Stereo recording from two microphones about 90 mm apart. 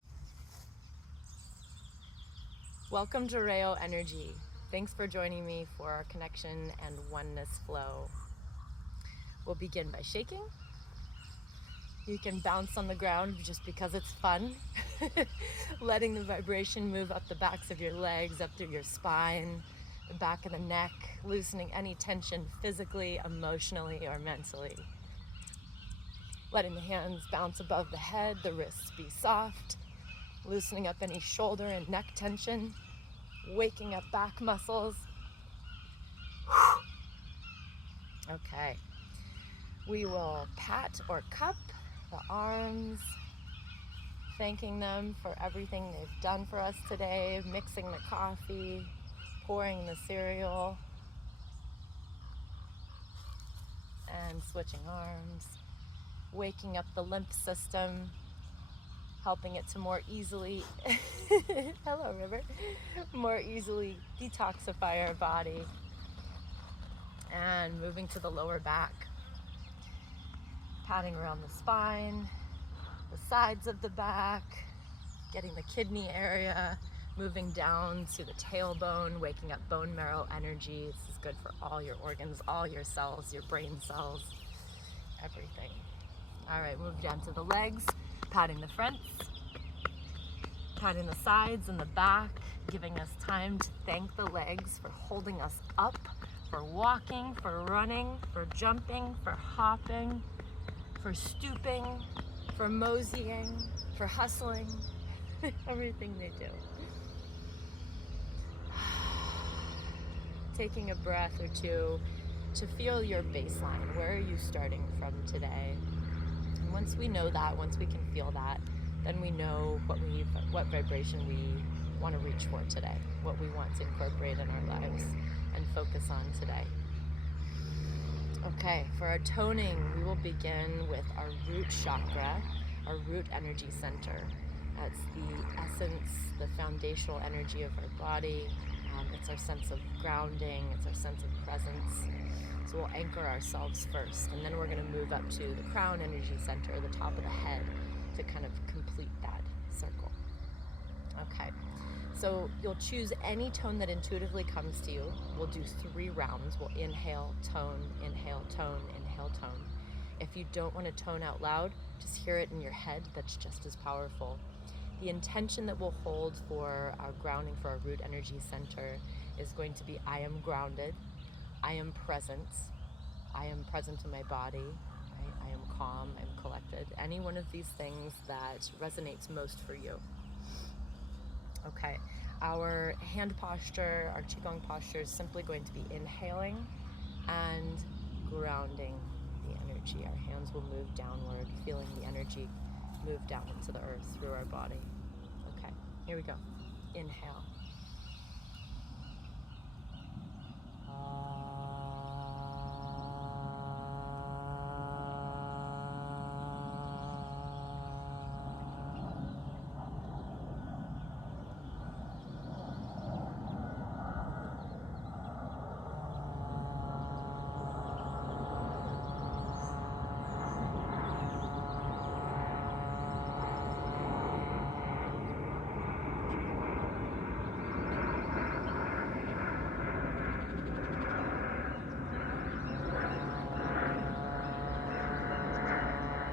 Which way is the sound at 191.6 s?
50° right (ahead or behind).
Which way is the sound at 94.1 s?
35° right (ahead or behind).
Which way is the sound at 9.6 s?
50° right (ahead or behind).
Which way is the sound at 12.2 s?
50° right (ahead or behind).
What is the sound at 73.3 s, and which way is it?
A woman's voice, 40° right (ahead or behind).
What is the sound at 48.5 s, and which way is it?
Speech, 30° right (ahead or behind).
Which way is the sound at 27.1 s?
50° right (ahead or behind).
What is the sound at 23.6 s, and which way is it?
Speech, 50° right (ahead or behind).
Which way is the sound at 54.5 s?
50° right (ahead or behind).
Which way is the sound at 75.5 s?
55° right (ahead or behind).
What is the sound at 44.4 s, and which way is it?
Speech, 45° right (ahead or behind).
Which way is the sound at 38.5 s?
45° right (ahead or behind).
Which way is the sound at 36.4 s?
40° right (ahead or behind).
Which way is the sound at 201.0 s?
45° right (ahead or behind).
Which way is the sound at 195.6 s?
55° right (ahead or behind).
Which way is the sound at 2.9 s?
45° right (ahead or behind).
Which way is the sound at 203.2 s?
50° right (ahead or behind).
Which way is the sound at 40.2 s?
45° right (ahead or behind).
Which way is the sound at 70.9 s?
30° right (ahead or behind).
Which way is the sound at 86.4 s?
50° right (ahead or behind).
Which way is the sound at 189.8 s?
50° right (ahead or behind).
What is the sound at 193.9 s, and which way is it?
Speech, 90° right.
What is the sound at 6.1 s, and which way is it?
Speech, 45° right (ahead or behind).